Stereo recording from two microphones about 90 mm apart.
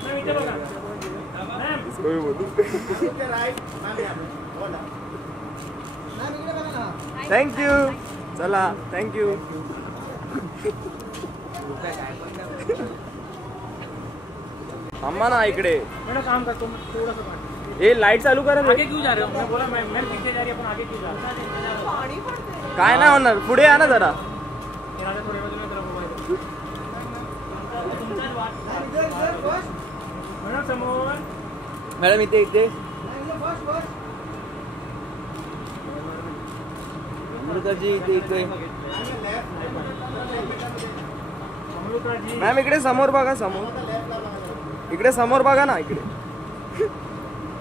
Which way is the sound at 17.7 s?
5° left (ahead or behind).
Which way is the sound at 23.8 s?
Centre (ahead or behind).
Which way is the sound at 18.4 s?
25° left (ahead or behind).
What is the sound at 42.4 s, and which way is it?
Speech, 5° right (ahead or behind).